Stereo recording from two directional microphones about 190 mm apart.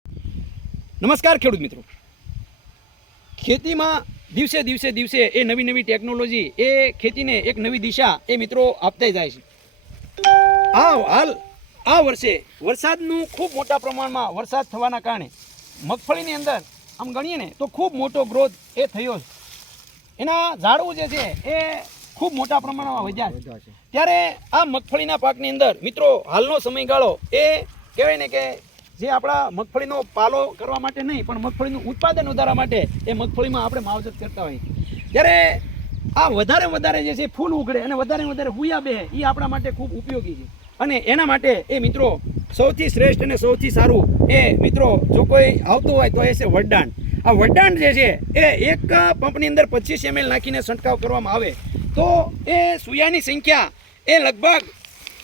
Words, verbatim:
નમસ્કાર ખેડૂત મિત્રો, ખેતીમાં દિવસે દિવસે દિવસે એ નવી નવી ટેકનોલોજી એ ખેતીને એક નવી દિશા એ મિત્રો આપતા જાય છે. આ હાલ આ વર્ષે વરસાદનું ખૂબ મોટા પ્રમાણમાં વરસાદ થવાના કારણે મગફળીની અંદર આમ ગણીએ ને તો ખૂબ મોટો ગ્રોથ એ થયો છે. એના ઝાડવું જે છે એ ખૂબ મોટા પ્રમાણમાં વધ્યા છે. ત્યારે આ મગફળીના પાકની અંદર મિત્રો હાલનો સમયગાળો એ કહેવાય ને કે જે આપણા મગફળીનો પાલો કરવા માટે નહીં પણ મગફળીનું ઉત્પાદન વધારવા માટે એ મગફળીમાં આપણે માવજત કરતા હોઈએ. ત્યારે આ વધારે વધારે જે છે ફૂલ ઉઘડે અને વધારે વધારે હુયા બે એ આપણા માટે ખૂબ ઉપયોગી છે. અને એના માટે એ મિત્રો સૌથી શ્રેષ્ઠ અને સૌથી સારું એ મિત્રો જો કોઈ આવતું હોય તો એ છે વડદાન. આ વડદાન જે છે એ એક પંપની અંદર પચીસ એમ એલ નાખીને છંટકાવ કરવામાં આવે તો એ સુયાની સંખ્યા એ લગભગ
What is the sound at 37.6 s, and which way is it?
A man's voice, 15° left (ahead or behind).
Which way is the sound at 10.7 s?
30° right (ahead or behind).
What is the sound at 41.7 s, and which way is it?
Speech, 25° right (ahead or behind).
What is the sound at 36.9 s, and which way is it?
Speech, 20° right (ahead or behind).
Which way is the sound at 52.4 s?
30° left (ahead or behind).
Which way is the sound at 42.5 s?
40° right (ahead or behind).